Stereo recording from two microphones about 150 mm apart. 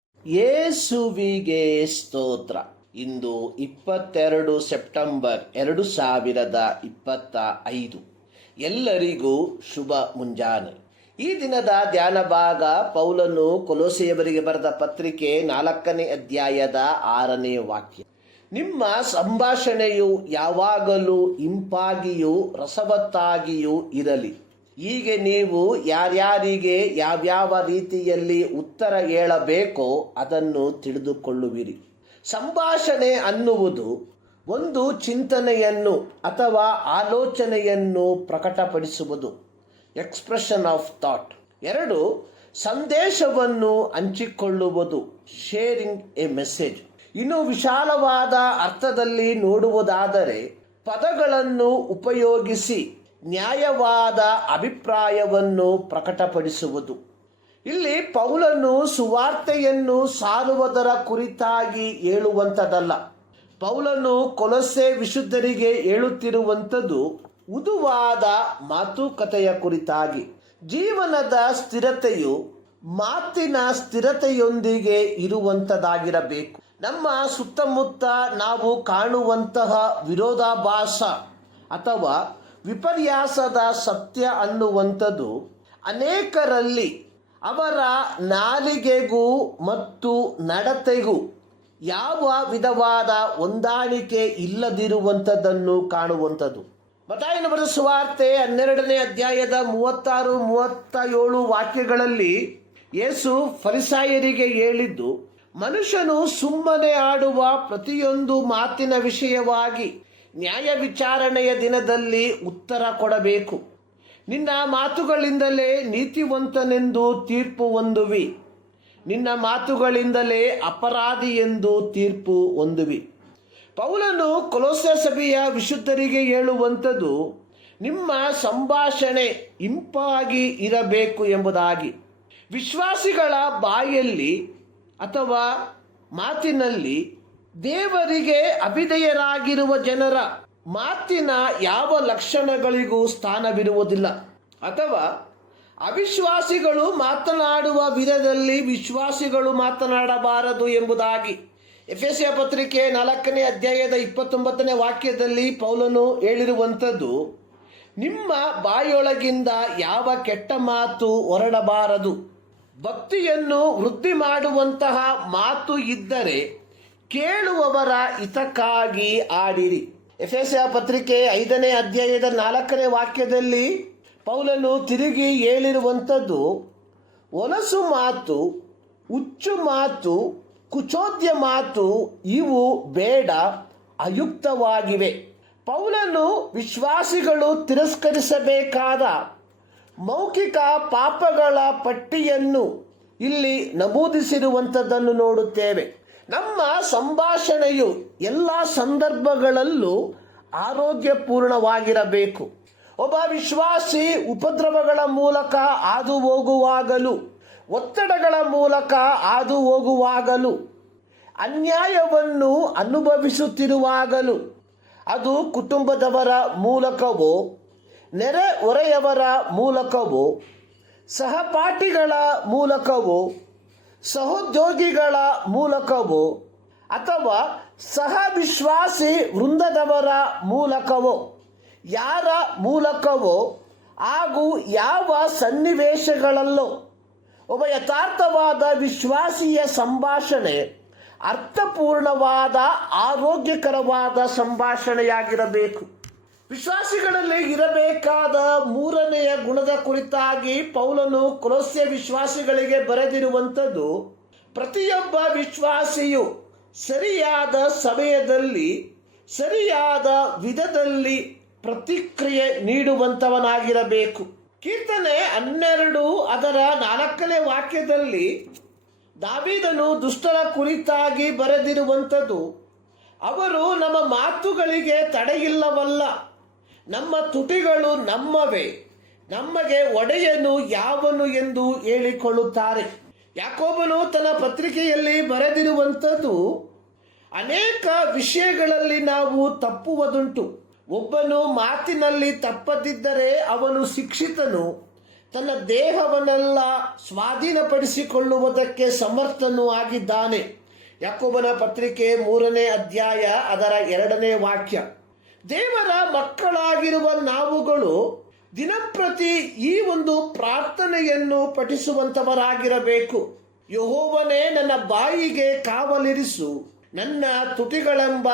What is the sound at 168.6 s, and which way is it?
A man's voice, 35° right (ahead or behind).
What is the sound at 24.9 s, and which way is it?
A man's voice, 25° right (ahead or behind).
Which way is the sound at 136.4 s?
35° right (ahead or behind).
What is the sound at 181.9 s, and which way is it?
Speech, 25° right (ahead or behind).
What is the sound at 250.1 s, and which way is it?
A man's voice, 40° right (ahead or behind).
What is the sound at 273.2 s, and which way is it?
Speech, 45° right (ahead or behind).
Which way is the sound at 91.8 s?
30° right (ahead or behind).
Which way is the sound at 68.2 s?
40° right (ahead or behind).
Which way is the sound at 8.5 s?
40° right (ahead or behind).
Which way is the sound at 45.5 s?
25° right (ahead or behind).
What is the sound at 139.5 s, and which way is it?
A man's voice, 30° right (ahead or behind).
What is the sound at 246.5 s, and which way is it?
Speech, 35° right (ahead or behind).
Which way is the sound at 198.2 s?
15° right (ahead or behind).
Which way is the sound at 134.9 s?
35° right (ahead or behind).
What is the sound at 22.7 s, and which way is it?
Speech, 25° right (ahead or behind).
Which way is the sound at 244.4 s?
15° right (ahead or behind).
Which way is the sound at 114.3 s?
30° right (ahead or behind).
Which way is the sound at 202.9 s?
20° right (ahead or behind).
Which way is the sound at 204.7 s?
20° right (ahead or behind).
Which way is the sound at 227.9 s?
20° right (ahead or behind).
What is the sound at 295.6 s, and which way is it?
Speech, 45° right (ahead or behind).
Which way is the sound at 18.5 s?
25° right (ahead or behind).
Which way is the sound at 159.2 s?
40° right (ahead or behind).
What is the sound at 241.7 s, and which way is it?
A woman's voice, 20° right (ahead or behind).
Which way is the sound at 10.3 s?
55° right (ahead or behind).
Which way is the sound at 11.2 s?
30° right (ahead or behind).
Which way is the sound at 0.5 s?
30° right (ahead or behind).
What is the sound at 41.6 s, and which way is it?
Speech, 25° right (ahead or behind).